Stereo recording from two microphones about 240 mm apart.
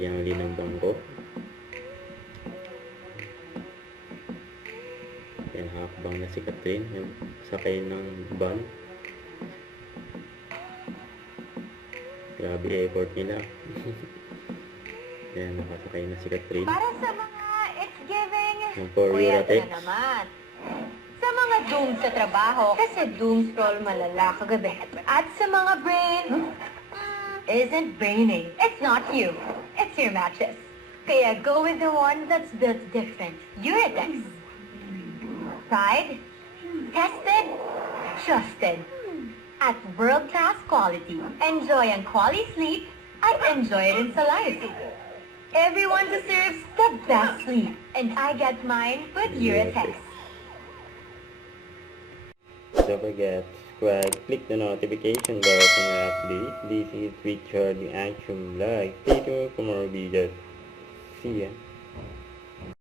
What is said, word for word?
yang lima bangkok yan, hakbang na si Catherine yung sakay ng van. Grabe effort nila. Yan, nakasakay na si Catherine. Para sa mga it's giving kuya na naman sa mga doom sa trabaho kasi doom scroll malala kagabi. At sa mga brain huh? Isn't braining. It's not you. It's your mattress. Kaya go with the one that's built different. Uridex. Tried, tested, trusted. At world-class quality. Enjoy ang quality sleep at enjoy it in sa life. Everyone deserves the best sleep. And I get mine with Uridex. Don't forget to subscribe, click the notification bell for more updates. This is Richard the Action Vlog. Stay tuned for more videos. See ya.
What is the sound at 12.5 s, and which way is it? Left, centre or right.
A man's voice, centre.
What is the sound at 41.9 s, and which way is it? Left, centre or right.
A woman's voice, centre.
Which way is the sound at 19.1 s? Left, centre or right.
Centre.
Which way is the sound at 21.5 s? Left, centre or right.
Centre.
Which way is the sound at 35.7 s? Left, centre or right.
Centre.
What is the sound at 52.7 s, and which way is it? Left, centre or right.
Speech, centre.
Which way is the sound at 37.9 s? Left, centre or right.
Centre.